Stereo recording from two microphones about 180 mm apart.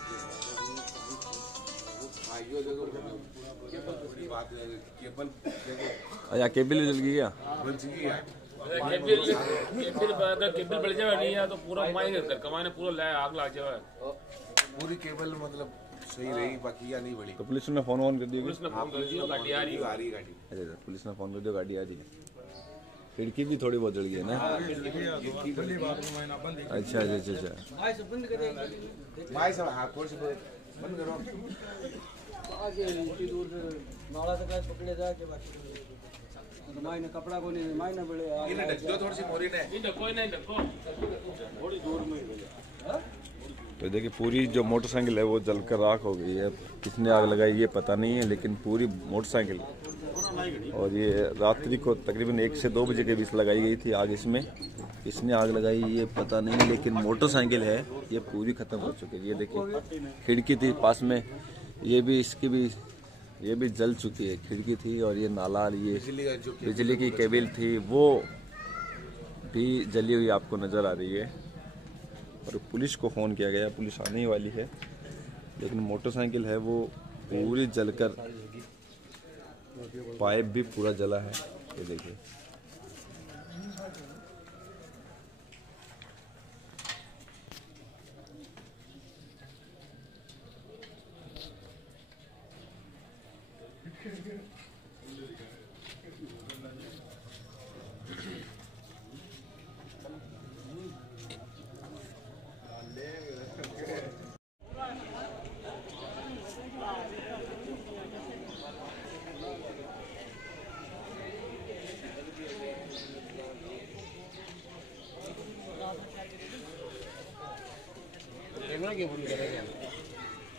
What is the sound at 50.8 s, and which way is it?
Speech, 20° right (ahead or behind).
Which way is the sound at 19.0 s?
5° right (ahead or behind).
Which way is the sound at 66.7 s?
25° right (ahead or behind).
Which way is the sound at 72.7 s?
25° right (ahead or behind).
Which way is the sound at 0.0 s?
20° left (ahead or behind).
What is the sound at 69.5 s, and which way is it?
Speech, 25° right (ahead or behind).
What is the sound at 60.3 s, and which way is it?
Speech, 30° right (ahead or behind).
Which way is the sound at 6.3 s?
10° right (ahead or behind).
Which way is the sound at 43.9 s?
Centre (ahead or behind).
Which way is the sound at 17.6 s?
25° right (ahead or behind).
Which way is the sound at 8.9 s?
Centre (ahead or behind).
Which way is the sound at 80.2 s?
30° right (ahead or behind).